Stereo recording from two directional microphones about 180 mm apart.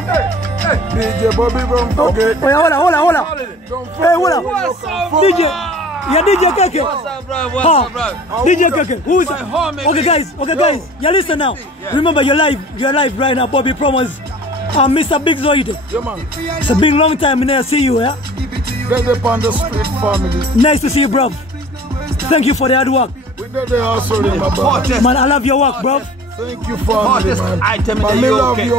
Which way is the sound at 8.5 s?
45° left (ahead or behind).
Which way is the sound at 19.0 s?
10° right (ahead or behind).